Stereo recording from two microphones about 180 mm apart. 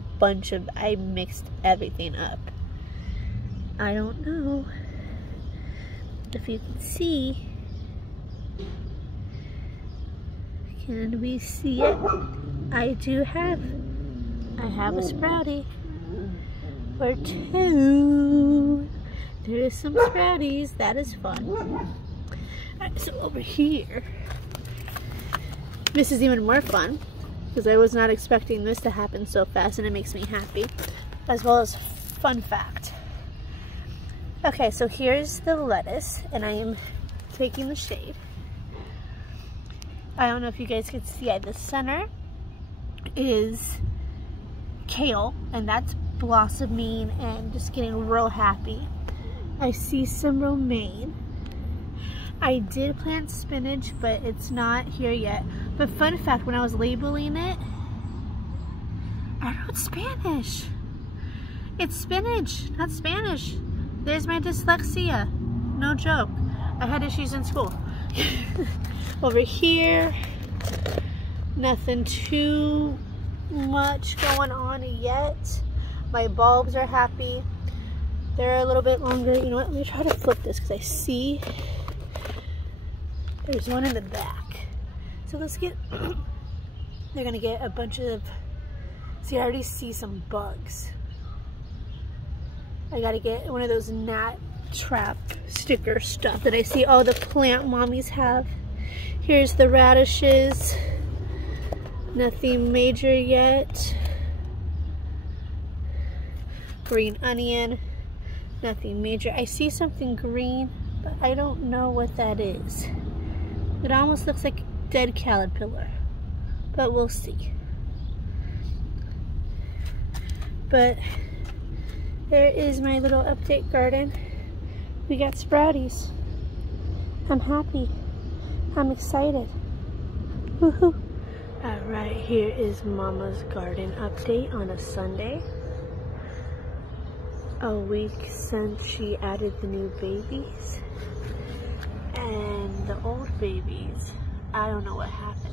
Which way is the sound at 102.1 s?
60° right (ahead or behind).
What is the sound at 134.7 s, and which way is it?
A woman's voice, 10° right (ahead or behind).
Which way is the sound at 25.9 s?
65° right (ahead or behind).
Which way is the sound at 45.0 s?
10° right (ahead or behind).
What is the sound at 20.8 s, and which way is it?
Speech, 30° right (ahead or behind).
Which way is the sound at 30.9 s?
15° right (ahead or behind).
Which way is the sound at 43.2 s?
10° right (ahead or behind).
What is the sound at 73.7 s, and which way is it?
Speech, 25° right (ahead or behind).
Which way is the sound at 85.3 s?
15° right (ahead or behind).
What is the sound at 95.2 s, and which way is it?
Speech, 50° right (ahead or behind).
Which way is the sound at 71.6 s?
40° right (ahead or behind).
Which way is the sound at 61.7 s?
Centre (ahead or behind).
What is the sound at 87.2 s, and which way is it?
Speech, 15° right (ahead or behind).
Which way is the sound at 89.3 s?
15° right (ahead or behind).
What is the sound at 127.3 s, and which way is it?
A woman's voice, 20° right (ahead or behind).